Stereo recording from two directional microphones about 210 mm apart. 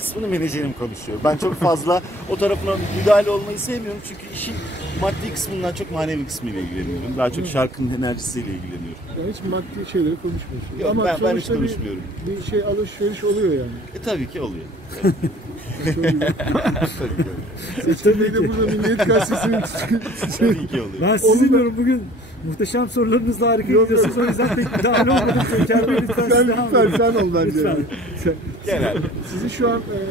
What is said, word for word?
Kısmını menajerim konuşuyor. Ben çok fazla o tarafına müdahale olmayı sevmiyorum çünkü işin maddi kısmından çok manevi kısmıyla ilgileniyorum. Daha çok şarkının enerjisiyle ilgileniyorum. Yani hiç maddi şeyleri konuşmuyorsun. Yok, ama ben, ben hiç konuşmuyorum. Bir, bir şey alışveriş oluyor yani. E tabii ki oluyor. Seçimleri de burada Milliyet Gazetesi'nin tabii ki oluyor. Ben sizi diyorum bugün muhteşem sorularınızla harika gidiyorsunuz. O yüzden pek müdahale olmadım. Lütfen sen ol bence. Lütfen. Genel. Sizi şu an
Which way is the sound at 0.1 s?
10° left (ahead or behind).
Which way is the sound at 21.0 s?
55° left (ahead or behind).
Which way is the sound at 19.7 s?
50° right (ahead or behind).